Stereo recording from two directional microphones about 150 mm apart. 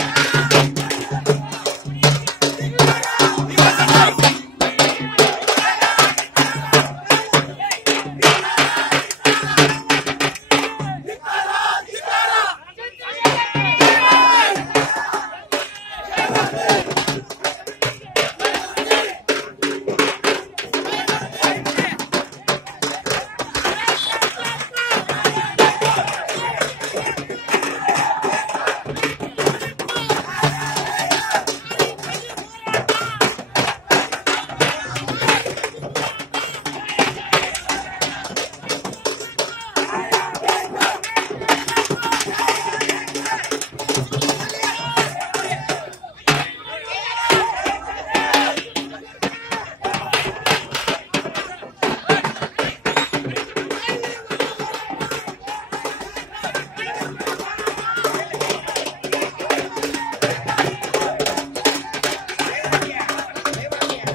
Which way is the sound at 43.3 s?
10° left (ahead or behind).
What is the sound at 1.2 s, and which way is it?
Music, 20° left (ahead or behind).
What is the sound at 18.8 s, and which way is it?
Music, 10° right (ahead or behind).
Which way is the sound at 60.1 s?
Centre (ahead or behind).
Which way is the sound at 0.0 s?
Centre (ahead or behind).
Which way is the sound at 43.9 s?
25° left (ahead or behind).